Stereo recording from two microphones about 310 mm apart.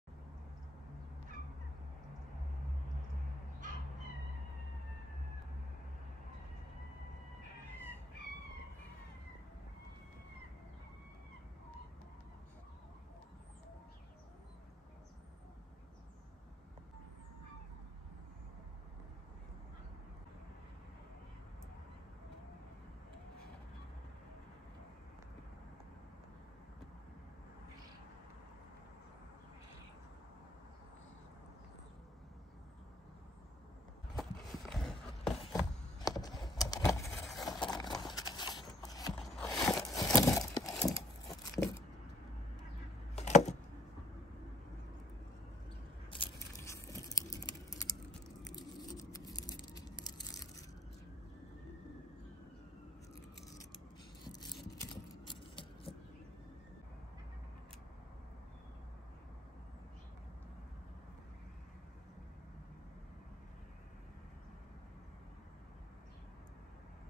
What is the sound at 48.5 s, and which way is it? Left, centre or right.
Tearing, centre.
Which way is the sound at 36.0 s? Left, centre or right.
Centre.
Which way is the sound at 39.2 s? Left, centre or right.
Centre.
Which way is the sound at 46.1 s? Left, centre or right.
Centre.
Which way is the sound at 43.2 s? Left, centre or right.
Left.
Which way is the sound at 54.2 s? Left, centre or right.
Centre.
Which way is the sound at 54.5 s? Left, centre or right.
Centre.